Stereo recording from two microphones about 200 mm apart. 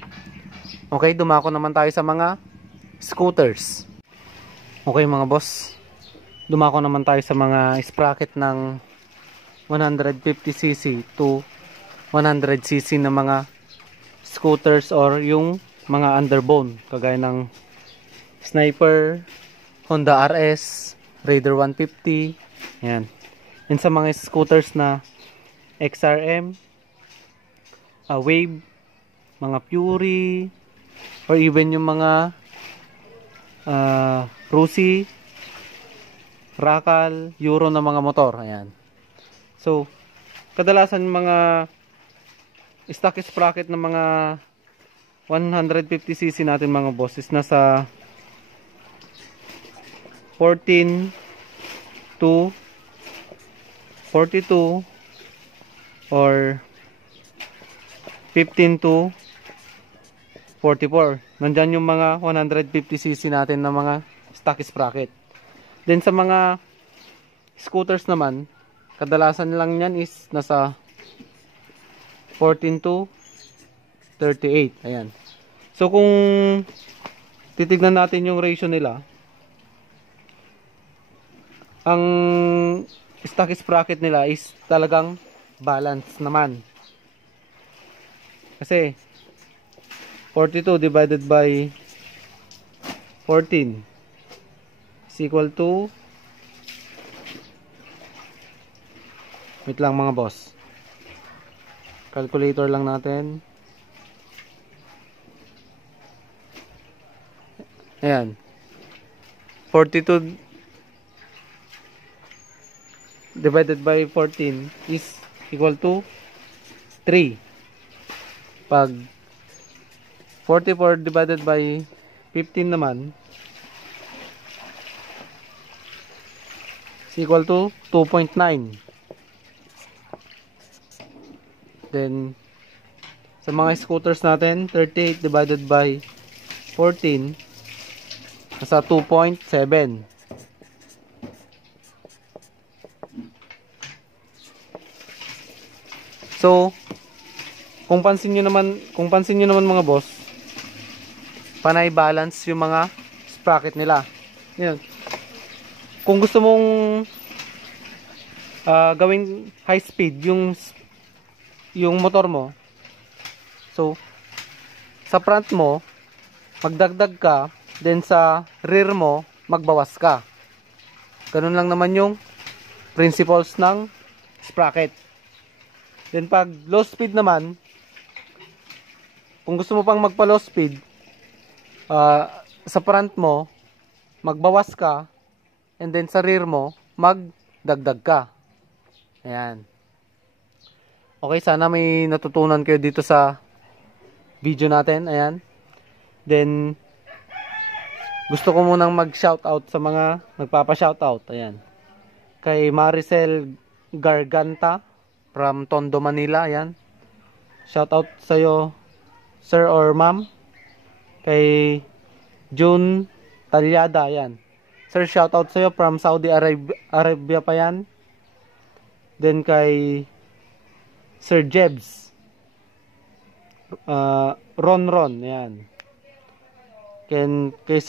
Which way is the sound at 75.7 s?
35° right (ahead or behind).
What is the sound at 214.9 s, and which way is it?
Speech, 15° right (ahead or behind).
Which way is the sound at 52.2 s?
40° right (ahead or behind).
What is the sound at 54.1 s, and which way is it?
Speech, 40° right (ahead or behind).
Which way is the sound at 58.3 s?
40° right (ahead or behind).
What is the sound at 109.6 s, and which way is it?
Speech, centre (ahead or behind).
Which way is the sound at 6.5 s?
25° right (ahead or behind).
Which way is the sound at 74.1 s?
30° right (ahead or behind).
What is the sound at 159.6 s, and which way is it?
Speech, 35° right (ahead or behind).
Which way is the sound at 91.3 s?
30° right (ahead or behind).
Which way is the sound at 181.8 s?
20° right (ahead or behind).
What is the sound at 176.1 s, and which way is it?
Speech, 35° right (ahead or behind).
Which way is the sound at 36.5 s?
35° right (ahead or behind).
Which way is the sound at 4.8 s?
25° right (ahead or behind).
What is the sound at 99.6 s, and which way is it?
Speech, 30° right (ahead or behind).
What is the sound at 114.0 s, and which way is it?
Speech, 30° right (ahead or behind).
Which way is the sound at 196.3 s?
35° right (ahead or behind).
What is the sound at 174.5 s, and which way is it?
Speech, 40° right (ahead or behind).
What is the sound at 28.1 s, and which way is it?
Speech, 35° right (ahead or behind).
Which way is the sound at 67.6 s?
35° right (ahead or behind).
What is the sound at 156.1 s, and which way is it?
Speech, 30° right (ahead or behind).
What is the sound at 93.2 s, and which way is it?
Speech, 30° right (ahead or behind).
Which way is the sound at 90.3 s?
35° right (ahead or behind).